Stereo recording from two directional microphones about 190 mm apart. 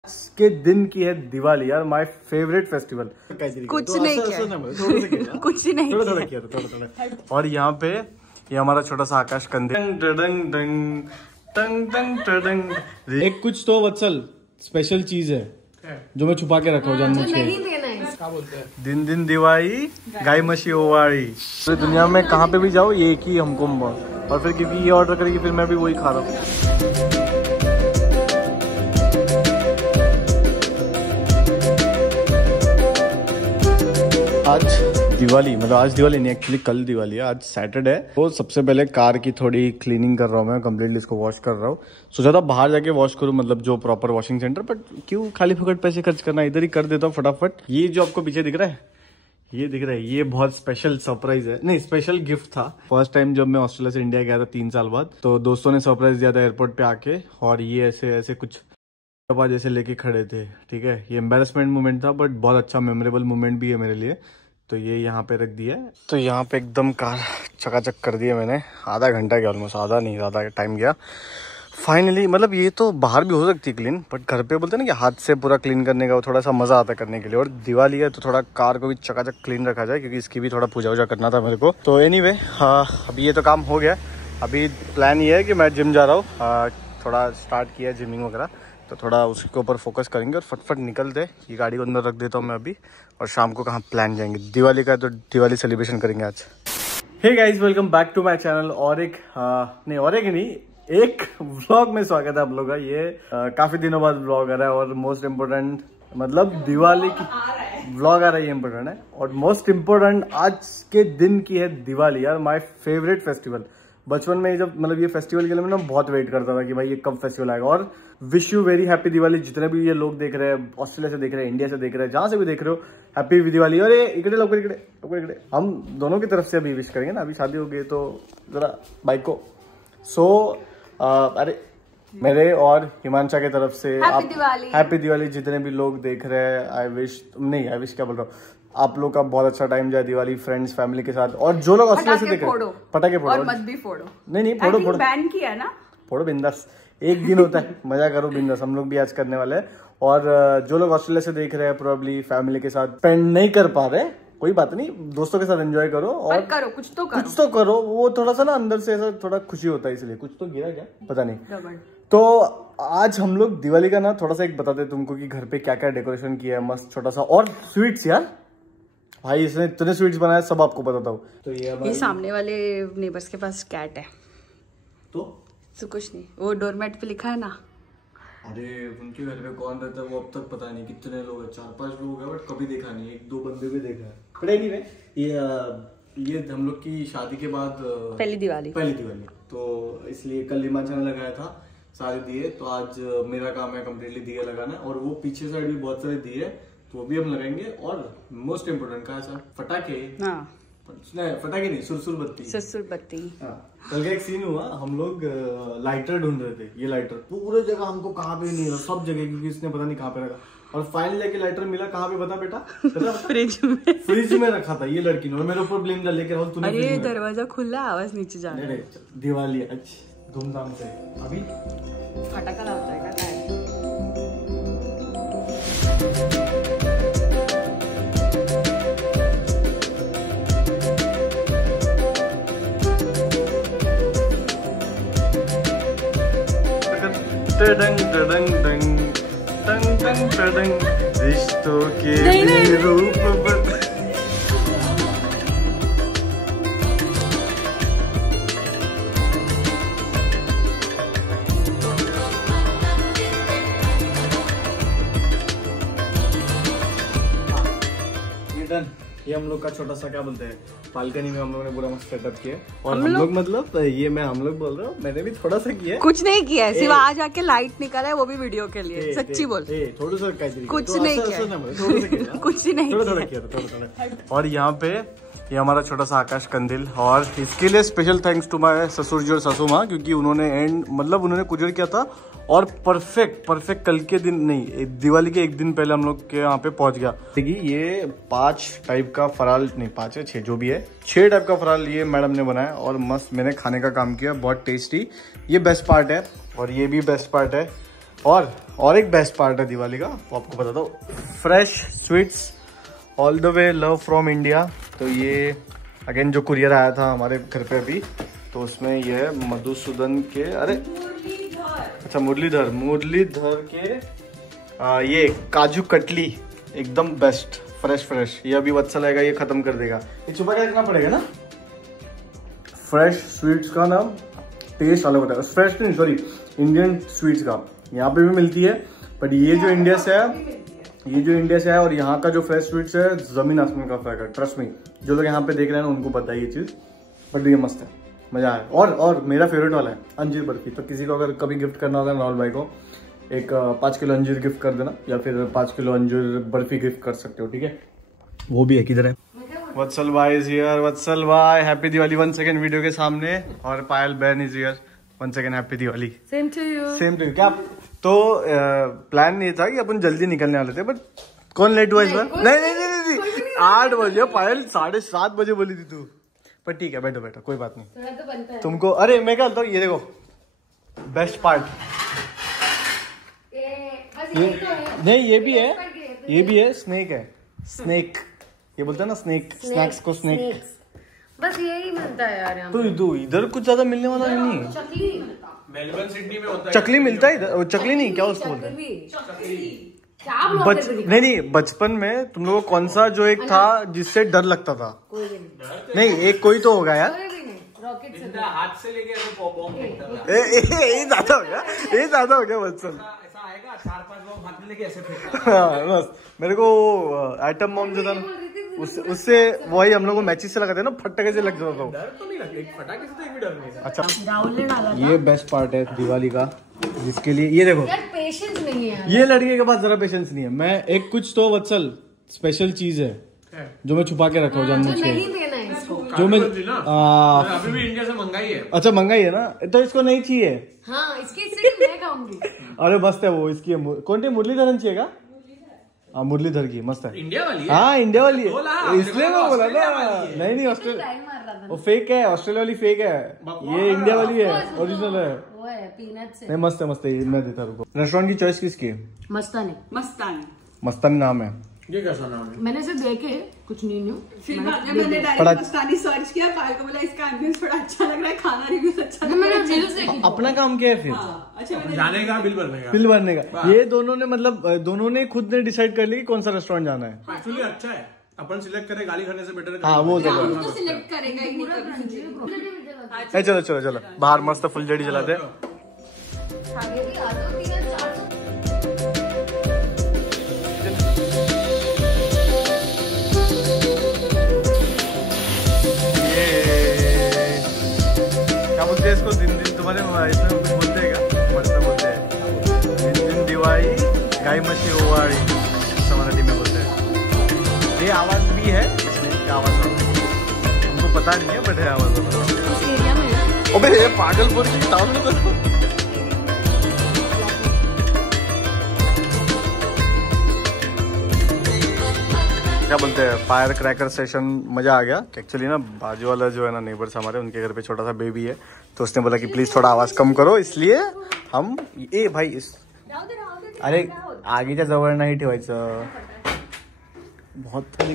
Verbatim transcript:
के दिन की है दिवाली यार, माय फेवरेट फेस्टिवल। कुछ नहीं किया, कुछ ही नहीं, थोड़ा थोड़ा किया था, थोड़ा थोड़ा। और यहाँ पे ये हमारा छोटा सा आकाश कंदील। एक कुछ तो वत्सल स्पेशल चीज है जो मैं छुपा के रखा हूँ जानबूझ के। क्या बोलते हैं? दिन दिन दिवाली गाय मशी ओवाड़ी। पूरी दुनिया में कहाँ पे भी जाओ ये एक ही हमको, और फिर क्योंकि ये ऑर्डर करेगी फिर मैं भी वही खा रहा हूँ। आज दिवाली, मतलब आज दिवाली नहीं, एक्चुअली कल दिवाली है, आज सैटरडे है। तो सबसे पहले कार की थोड़ी क्लीनिंग कर रहा हूँ मैं, कंप्लीटली इसको वॉश कर रहा हूँ। सोचा था बाहर जाके वॉश करूँ, मतलब जो प्रॉपर वॉशिंग सेंटर, बट क्यों खाली फुकट पैसे खर्च करना, इधर ही कर देता हूँ फटाफट। ये जो आपको पीछे दिख रहा है, ये दिख रहा है, ये बहुत स्पेशल सरप्राइज है, नहीं स्पेशल गिफ्ट था। फर्स्ट टाइम जब मैं ऑस्ट्रेलिया से इंडिया गया था तीन साल बाद, तो दोस्तों ने सरप्राइज दिया था एयरपोर्ट पे आके, और ये ऐसे ऐसे कुछ जैसे लेके खड़े थे। ठीक है, ये एम्बेरसमेंट मोमेंट था, बट बहुत अच्छा मेमोरेबल मोमेंट भी है मेरे लिए। तो ये यहाँ पे रख दिया है। तो यहाँ पे एकदम कार चकाचक कर दिया मैंने, आधा घंटा गया ऑलमोस्ट, आधा नहीं ज़्यादा टाइम गया फाइनली। मतलब ये तो बाहर भी हो सकती है क्लीन, बट घर पे बोलते हैं ना कि हाथ से पूरा क्लीन करने का वो थोड़ा सा मज़ा आता है करने के लिए। और दिवाली है तो थोड़ा कार को भी चकाचक क्लीन रखा जाए, क्योंकि इसकी भी थोड़ा पूजा वूजा करना था मेरे को। तो एनीवे हाँ, अभी ये तो काम हो गया। अभी प्लान ये है कि मैं जिम जा रहा हूँ, थोड़ा स्टार्ट किया है जिमिंग वगैरह, तो थोड़ा उसके ऊपर फोकस करेंगे और फटफट निकल दे। ये गाड़ी को अंदर रख देता हूँ मैं अभी, और शाम को कहाँ प्लान जाएंगे। दिवाली का तो दिवाली सेलिब्रेशन करेंगे आज। Hey guys, welcome back to my channel. और एक आ, नहीं और एक नहीं एक व्लॉग में स्वागत है आप लोगों का। ये आ, काफी दिनों बाद व्लॉग आ रहा है, और मोस्ट इम्पोर्टेंट मतलब दिवाली की व्लॉग आ रहा है, ये इम्पोर्टेंट है। और मोस्ट इम्पोर्टेंट आज के दिन की है दिवाली यार, माई फेवरेट फेस्टिवल। बचपन में जब मतलब ये फेस्टिवल के लिए मैं ना बहुत वेट करता था कि भाई ये कब फेस्टिवल आएगा। और wish you very happy Diwali जितने भी ये लोग देख रहे हैं, ऑस्ट्रेलिया से देख रहे हैं, इंडिया से देख रहे हैं, जहां से भी देख रहे हो, हैप्पी दिवाली। और ये इकड़े लोग इकड़े इकड़े हम दोनों की तरफ से अभी विश करेंगे ना, अभी शादी हो गई तो जरा बाइक को। सो अरे मेरे और हिमांशा की तरफ से आप हैप्पी दिवाली जितने भी लोग देख रहे हैं। आई विश नहीं आई विश क्या बोल रहा हूँ, आप लोग का बहुत अच्छा टाइम जाए दिवाली फ्रेंड्स फैमिली के साथ। और जो लोग ऑस्ट्रेलिया से देख रहे हैं पटाखे फोड़ो, और मत भी फोड़ो। नहीं नहीं फोड़ो फोड़ो, बैन किया ना, फोड़ो बिंदास, एक दिन होता है, मजा करो बिंदास। हम लोग भी आज करने वाले हैं। और जो लोग ऑस्ट्रेलिया से देख रहे हैं प्रोबेबली फैमिली के साथ स्पेंड नहीं कर पा रहे, कोई बात नहीं, दोस्तों के साथ एंजॉय करो। और करो कुछ तो करो, कुछ तो करो, वो थोड़ा सा ना अंदर से ऐसा थोड़ा खुशी होता है, इसलिए कुछ तो गिरा क्या पता नहीं। तो आज हम लोग दिवाली का ना थोड़ा सा एक बताते तुमको कि घर पे क्या क्या डेकोरेशन किया है मस्त छोटा सा। और स्वीट्स यार भाई इसने इतने स्वीट्स बनाए, सब आपको बताता हूँ। तो ये, ये सामने वाले नेबर्स के पास कैट है, तो तो कुछ नहीं, वो डोरमेट पे लिखा है ना। अरे उनके घर पे कौन रहता है वो अब तक पता नहीं, कितने लोग हैं, चार पांच लोग हैं, बट कभी देखा नहीं, एक दो बंदे भी देखा है। बट एनीवे ये ये हम लोग की शादी के बाद पहली दिवाली पहली दिवाली तो इसलिए कल हिमांशा ने लगाया था सारे दिए। तो आज मेरा काम है कम्प्लीटली दिए लगाना, और वो पीछे साइड भी बहुत सारे दिए तो वो भी हम लगाएंगे। और मोस्ट इम्पोर्टेंट कहा था फटाके, हाँ फटाके नहीं सुरसुर बत्ती, सुरसुर बत्ती। हाँ कल का एक सीन हुआ, हम लोग लाइटर ढूंढ रहे थे, ये लाइटर पूरे जगह हमको कहाँ पे नहीं मिला, सब जगह, क्योंकि इसने पता नहीं कहाँ पे रखा। और फाइनल लेके लाइटर मिला, कहाँ पे बता बेटा? फ्रिज में, फ्रिज में रखा था ये लड़की ने, और मेरे ऊपर ब्लेम डाल लेके राहुल तूने। अरे दरवाजा खुला, आवाज नीचे जा रहा है। दिवाली अच्छा धूमधाम से अभी फटाका लाता है क्या? डंग डंग डंग डंग डंग डंग रिश्तों के भी रूप बदल। ये डन, ये हम लोग का छोटा सा क्या बोलते हैं बालकनी में हम लोगों ने पूरा मस्त सेटअप किया। और हम, हम लोग मतलब ये मैं हम लोग बोल रहा हूँ, मैंने भी थोड़ा सा किया, कुछ नहीं किया है, सिर्फ आज आके लाइट निकाला है, वो भी वीडियो के लिए। ए, सच्ची ए, बोल ए, थोड़ा सा कुछ नहीं किया, कुछ ही नहीं, थोड़ा थोड़ा किया था, थोड़ा थोड़ा। और यहाँ पे ये हमारा छोटा सा आकाश कंदिल, और इसके लिए स्पेशल थैंक्स टू माय ससुर जी और सासू माँ, क्योंकि उन्होंने एंड मतलब उन्होंने कुरियर किया था और परफेक्ट परफेक्ट कल के दिन नहीं, दिवाली के एक दिन पहले हम लोग के यहाँ पे पहुंच गया। देखिए ये पांच टाइप का फराल, नहीं पांच है छह, जो भी है छह टाइप का फराल ये मैडम ने बनाया और मस्त मैंने खाने का काम किया, बहुत टेस्टी। ये बेस्ट पार्ट है और ये भी बेस्ट पार्ट है। और और एक बेस्ट पार्ट है दिवाली का, वो आपको बता दो, fresh sweets all the way love from India. तो ये अगेन जो कुरियर आया था हमारे घर पे अभी, तो उसमें ये है मधुसूदन के, अरे अच्छा मुरलीधर मुरलीधर के आ, ये काजू कटली एकदम बेस्ट फ्रेश फ्रेश। ये अभी वत्सल आएगा, ये खत्म कर देगा। ये छुपा के रखना पड़ेगा ना। फ्रेश स्वीट्स का ना टेस्ट अलग होता है, फ्रेश नहीं सॉरी इंडियन स्वीट्स का यहाँ पे भी मिलती है, बट ये जो इंडिया से है, ये जो इंडिया से है और यहाँ का जो फ्रेश स्वीट्स है जमीन आसमान का फर्क है, ट्रस्ट मी। जो लोग यहाँ पे देख रहे हैं उनको पता है ये चीज, बट ये मस्त है, मजा आया। और और मेरा फेवरेट वाला है अंजीर बर्फी। तो किसी को अगर कभी गिफ्ट करना होगा राहुल भाई को, एक पाँच किलो अंजीर गिफ्ट कर देना, या फिर पाँच किलो अंजीर बर्फी गिफ्ट कर सकते हो, ठीक है। वो भी एक ही तरह है। वत्सल भाई इज हियर, वत्सल भाई happy Diwali one second video के सामने, और पायल बहन is here, one second happy Diwali. Same to you, same to you. क्या तो प्लान ये था कि अपन जल्दी निकलने वाले थे, बट कौन लेट हुआ इस बार? नहीं नहीं नहीं नहीं आठ बजे, पायल साढ़े सात बजे बोली थी तू, पर ठीक है बैठो बैठो कोई बात नहीं, तो बनता है तुमको। अरे मैं क्या बोलता हूँ, ये देखो बेस्ट पार्ट, नहीं ये भी है, ये भी है, स्नेक है, स्नेक ये बोलते हैं ना, स्नेक स्नैक्स को स्नेक, बस यही मिलता है यार। तो तू इधर कुछ ज्यादा मिलने वाला नहीं। चकली मेलबर्न सिडनी में होता है, चकली मिलता है इधर, चकली नहीं क्या उसको बोलते हैं, बच नहीं नहीं बचपन में तुम लोगों को कौन सा जो एक था जिससे डर लगता था? कोई नहीं, नहीं एक कोई तो होगा यार, रॉकेट से हाथ से लेके बॉम्ब फेंकता था। ए ये ज्यादा हो गया, ये ज्यादा हो गया बचपन। ऐसा आएगा चार पांच बॉम्ब हाथ में लेके ऐसे फेंकता। हां बस मेरे को एटम बॉम्ब जो था उससे उससे वही हम लोग को मैचिस से लगाते हैं ना, फटाके से लग जाता था। डर तो नहीं लगता, एक फटाके से तो एक भी डर नहीं। अच्छा राहुल ने डाला, ये बेस्ट पार्ट है दिवाली का, जिसके लिए ये देखो यार पेशेंस नहीं है, ये लड़के के पास जरा पेशेंस नहीं है। मैं एक कुछ तो वत्सल स्पेशल चीज है जो मैं छुपा के रखा हूँ जानबूझ के, जो मैं अभी भी इंडिया से मंगाई है। अच्छा मंगाई है ना, तो इसको नहीं चाहिए। हाँ इसके मैं खाऊंगी। अरे मस्त है वो, इसकी कौन सी मुरलीधरन चाहिएगा? हाँ मुरलीधर की मस्त है, इंडिया वाली है। हाँ इंडिया वाली है, इसलिए मैं बोला ना। नहीं नहीं ऑस्ट्रेलिया वो फेक है, ऑस्ट्रेलिया वाली फेक है, ये इंडिया वाली है, ओरिजिनल है। पीनट से नहीं, मस्त है मस्त है, मैं देता रुको। रेस्टोरेंट की चॉइस किसकी है? मस्तानी। मस्तानी मस्तानी नाम है, ये कैसा नाम है? मैंने से देखे कुछ नहीं न्यू, फिर जब मैंने डायरेक्ट मस्तानी सर्च किया, पायल को बोला इसका एम्बियंस थोड़ा अच्छा लग रहा है, खाना रिव्यूज अच्छा लग रहा है, मैंने रील्स देखी। अपना काम क्या है फिर? अच्छा जाने का, बिल भरने का, बिल भरने का। ये दोनों ने मतलब दोनों ने खुद ने डिसाइड कर लिया कि कौन सा रेस्टोरेंट जाना है। एक्चुअली अच्छा है, अपन सिलेक्ट करें, गाली खाने से बेटर। हाँ वो सिलेक्ट करेगा ही नहीं। चलो चलो चलो बाहर मस्त फुलझड़ी जलाते। क्या बोलते हैं इसको? दिन दिन तुम्हारे इसमें कुछ बोलते हैं क्या? मस्त बोलते हैं दिन दिन दिवाई गाय मछली ओवाड़ी, मराठी में बोलते हैं। ये आवाज भी है इसमें, क्या आवाज है उनको पता नहीं है, बट है आवाज। अबे ये पागलपुर की टाउन में तो क्या बोलते हैं, फायर क्रैकर सेशन मजा आ गया। एक्चुअली ना बाजू वाला जो है ना नेबर्स हमारे, उनके घर पे छोटा सा बेबी है, तो उसने बोला कि प्लीज थोड़ा आवाज कम करो, इसलिए हम ए भाई इस अरे आगीच्या जवळ नाही ठेवायचं बहुत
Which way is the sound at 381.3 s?
Centre (ahead or behind).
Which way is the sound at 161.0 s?
15° right (ahead or behind).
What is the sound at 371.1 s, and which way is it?
A man's voice, centre (ahead or behind).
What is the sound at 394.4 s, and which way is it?
Speech, 25° left (ahead or behind).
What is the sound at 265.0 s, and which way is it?
A woman's voice, 5° left (ahead or behind).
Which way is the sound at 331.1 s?
10° right (ahead or behind).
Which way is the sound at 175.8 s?
5° left (ahead or behind).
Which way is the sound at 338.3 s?
10° right (ahead or behind).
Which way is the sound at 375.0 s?
25° right (ahead or behind).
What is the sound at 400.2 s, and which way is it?
A man's voice, 15° left (ahead or behind).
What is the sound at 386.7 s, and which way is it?
Speech, 10° left (ahead or behind).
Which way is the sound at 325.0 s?
10° right (ahead or behind).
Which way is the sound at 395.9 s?
20° left (ahead or behind).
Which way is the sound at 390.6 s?
10° left (ahead or behind).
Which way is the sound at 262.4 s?
5° left (ahead or behind).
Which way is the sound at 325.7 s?
20° right (ahead or behind).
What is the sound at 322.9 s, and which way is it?
Speech, 15° right (ahead or behind).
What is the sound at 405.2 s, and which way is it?
Speech, 15° left (ahead or behind).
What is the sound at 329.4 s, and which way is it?
Speech, 10° right (ahead or behind).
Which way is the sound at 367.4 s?
20° left (ahead or behind).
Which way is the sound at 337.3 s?
20° right (ahead or behind).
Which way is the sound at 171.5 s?
5° left (ahead or behind).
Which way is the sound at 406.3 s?
15° left (ahead or behind).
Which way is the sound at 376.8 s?
20° right (ahead or behind).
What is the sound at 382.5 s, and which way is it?
A man's voice, 10° right (ahead or behind).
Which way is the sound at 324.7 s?
20° right (ahead or behind).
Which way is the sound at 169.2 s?
20° right (ahead or behind).